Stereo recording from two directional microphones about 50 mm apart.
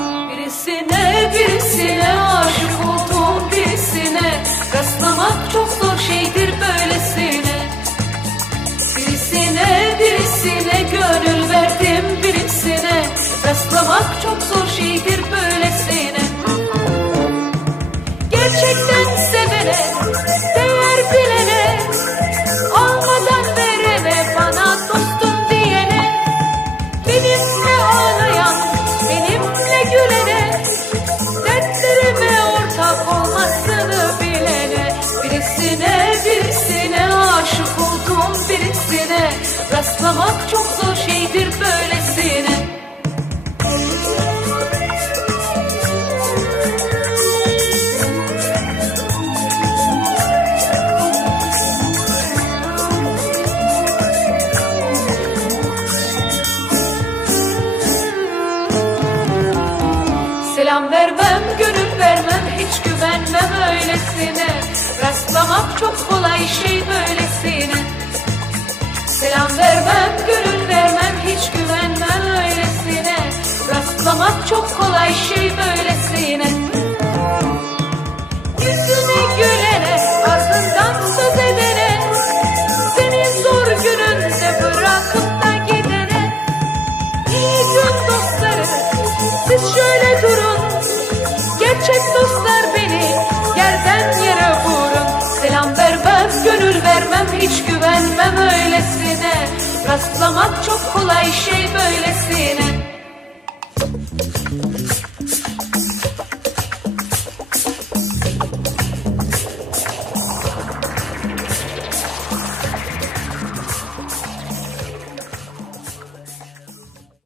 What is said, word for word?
Birisine birisine aşık oldum birisine, rastlamak çok zor şeydir böylesine. Birisine birisine gönül verdim birisine, rastlamak çok zor şeydir böylesine. Gerçekten sevene, değer bilene, almadan verene, bana dostum diyene, benimle ağlayan, benimle gülene, dertlerime ortak olmasını bilene. Birisine birisine aşık oldum birisine, rastlamak çok zor şeydir böylesine. Selam vermem, gönül vermem, hiç güvenmem öylesine, rastlamak çok kolay şey böylesine. Selam vermem, gönül vermem, hiç güvenmem öylesine, rastlamak çok kolay şey böylesine. Yüzüne gülene, ardından söz edene, seni zor gününde bırakıp da gidene. İyi gün dostları, siz şöyle durun, gerçek dostlar beni yerden yere vurun. Selam vermem, gönül vermem, hiç güvenmem öylesine, rastlamak çok kolay şey böylesine.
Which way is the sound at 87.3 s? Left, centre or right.
Right.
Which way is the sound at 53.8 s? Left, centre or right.
Right.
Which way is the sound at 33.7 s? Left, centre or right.
Centre.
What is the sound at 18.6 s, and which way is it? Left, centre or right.
Music, right.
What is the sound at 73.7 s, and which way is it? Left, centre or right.
Music, centre.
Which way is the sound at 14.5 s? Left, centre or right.
Centre.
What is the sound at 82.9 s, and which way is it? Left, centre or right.
Music, centre.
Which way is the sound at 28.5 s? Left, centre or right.
Right.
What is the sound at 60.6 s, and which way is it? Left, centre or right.
Music, centre.